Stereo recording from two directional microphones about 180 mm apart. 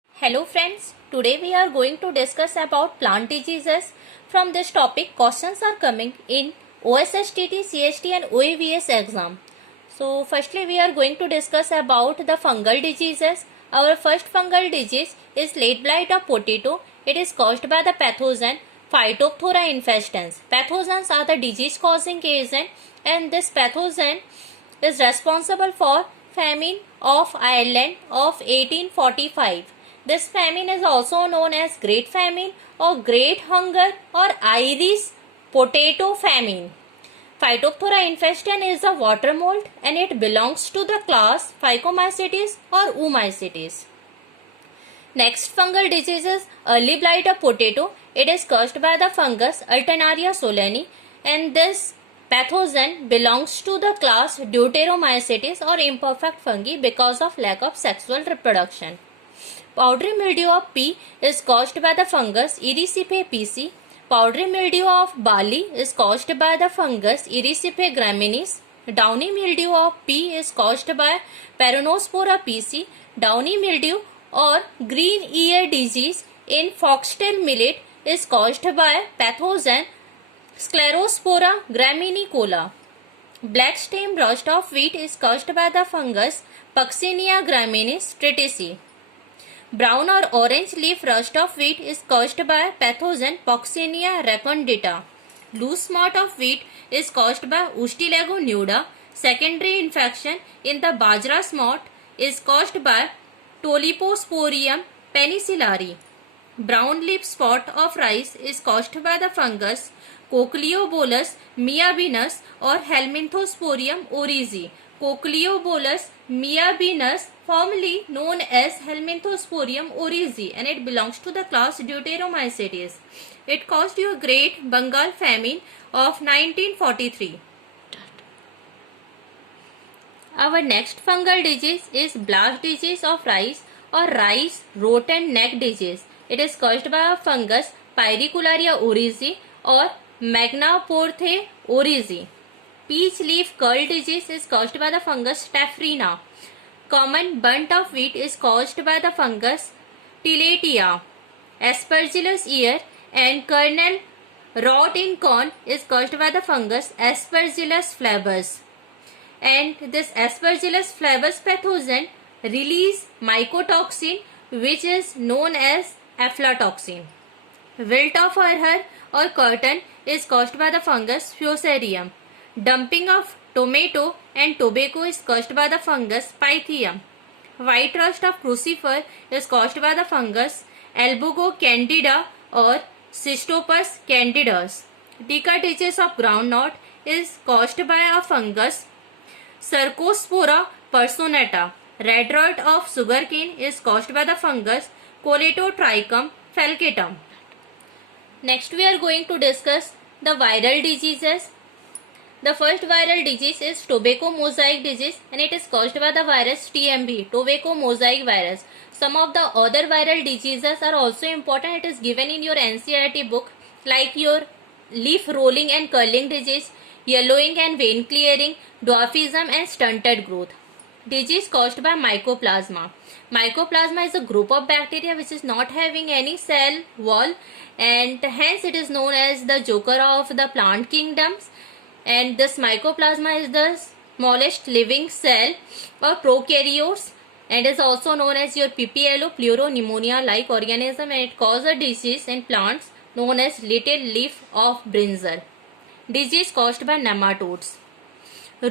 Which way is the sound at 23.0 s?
40° right (ahead or behind).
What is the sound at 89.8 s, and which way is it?
A woman's voice, 45° right (ahead or behind).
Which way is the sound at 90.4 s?
45° right (ahead or behind).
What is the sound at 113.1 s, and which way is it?
A woman's voice, 55° right (ahead or behind).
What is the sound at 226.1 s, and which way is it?
A woman's voice, 55° right (ahead or behind).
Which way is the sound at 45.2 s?
40° right (ahead or behind).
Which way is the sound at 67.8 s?
40° right (ahead or behind).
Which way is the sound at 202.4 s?
50° right (ahead or behind).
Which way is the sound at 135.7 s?
55° right (ahead or behind).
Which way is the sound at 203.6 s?
50° right (ahead or behind).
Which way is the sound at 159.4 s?
55° right (ahead or behind).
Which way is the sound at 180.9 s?
55° right (ahead or behind).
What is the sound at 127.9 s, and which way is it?
Tick-tock, centre (ahead or behind).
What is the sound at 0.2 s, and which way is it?
A woman's voice, 45° right (ahead or behind).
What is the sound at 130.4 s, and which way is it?
A woman's voice, 55° right (ahead or behind).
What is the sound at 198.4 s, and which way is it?
A woman's voice, 50° right (ahead or behind).